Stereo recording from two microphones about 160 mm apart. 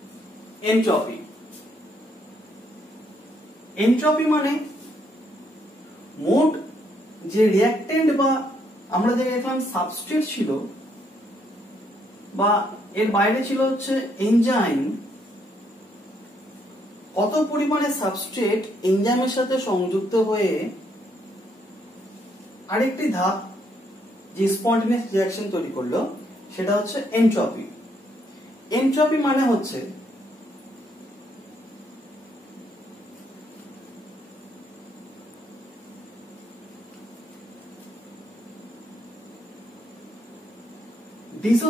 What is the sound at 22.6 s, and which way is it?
Speech, 20° left (ahead or behind).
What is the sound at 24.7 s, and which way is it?
Speech, 20° left (ahead or behind).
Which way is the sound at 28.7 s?
25° left (ahead or behind).